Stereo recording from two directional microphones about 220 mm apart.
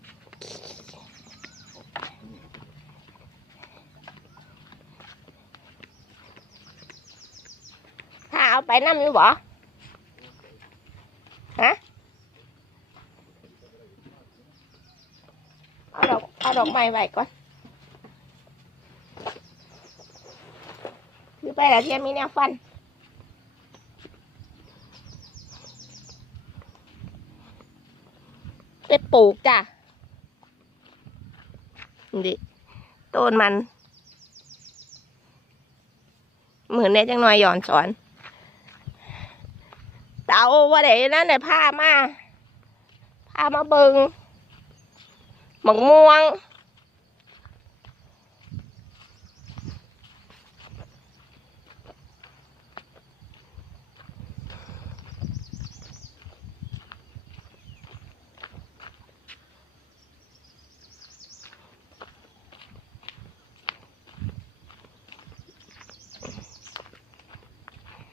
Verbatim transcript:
ถ้าเอาไปน้ำอยู่บ่ฮะเอาดอกเอาดอกไม้ไว้ก่อนคือไปแล้วเทียมมีแนวฟันไปปลูกจ้ะดิต้นมันเหมือนในจังหน่อยหย่อนสอนเต่าว่าเดี๋ยวนั้นเดี๋ยวพามาพามาเบิงหมกม่วง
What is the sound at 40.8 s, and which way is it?
A woman's voice, 5° left (ahead or behind).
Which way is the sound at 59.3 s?
5° left (ahead or behind).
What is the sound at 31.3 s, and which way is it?
Walk, 20° left (ahead or behind).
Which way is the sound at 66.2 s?
15° left (ahead or behind).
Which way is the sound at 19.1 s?
15° left (ahead or behind).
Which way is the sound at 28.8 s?
20° left (ahead or behind).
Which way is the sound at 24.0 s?
20° left (ahead or behind).